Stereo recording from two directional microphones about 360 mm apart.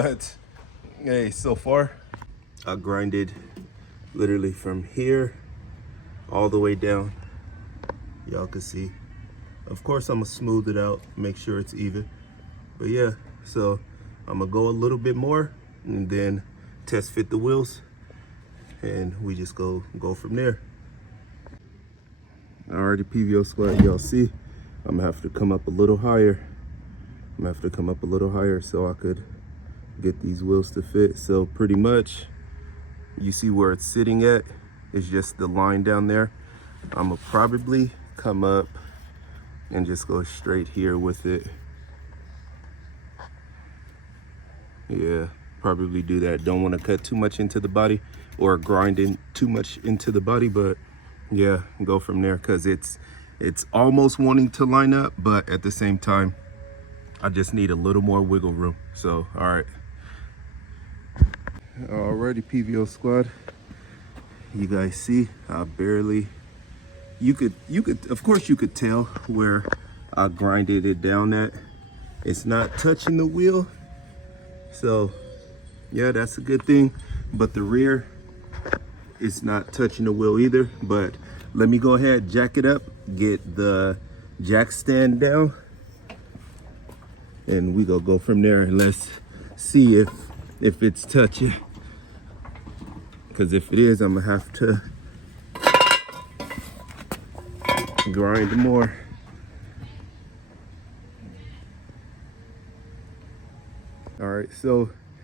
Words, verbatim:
But hey, so far I grinded literally from here all the way down. Y'all can see. Of course, I'm gonna smooth it out, make sure it's even. But yeah, so I'm gonna go a little bit more and then test fit the wheels, and we just go go from there. Alrighty, P V O squad, y'all see I'm gonna have to come up a little higher. I'm gonna have to come up a little higher so I could get these wheels to fit. So pretty much you see where it's sitting at is just the line down there. I'm gonna probably come up and just go straight here with it. Yeah, probably do that. Don't want to cut too much into the body or grind in too much into the body, but yeah, go from there, because it's it's almost wanting to line up, but at the same time I just need a little more wiggle room. So all right, alrighty, P V O squad, you guys see I barely you could you could of course you could tell where I grinded it down at. It's not touching the wheel, so yeah, that's a good thing. But the rear, it's not touching the wheel either. But let me go ahead, jack it up, get the jack stand down, and we gonna go from there, and let's see if if it's touching, because if it is, I'm gonna have to grind more. All right, so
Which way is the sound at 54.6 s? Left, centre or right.
Right.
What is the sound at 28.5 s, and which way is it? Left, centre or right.
Speech, centre.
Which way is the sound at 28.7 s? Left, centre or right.
Centre.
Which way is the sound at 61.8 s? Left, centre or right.
Right.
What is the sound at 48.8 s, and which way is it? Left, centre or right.
Speech, centre.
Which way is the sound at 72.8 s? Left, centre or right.
Right.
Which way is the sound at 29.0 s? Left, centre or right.
Centre.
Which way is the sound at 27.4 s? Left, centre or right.
Centre.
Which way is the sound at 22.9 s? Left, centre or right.
Centre.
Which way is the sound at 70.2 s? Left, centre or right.
Right.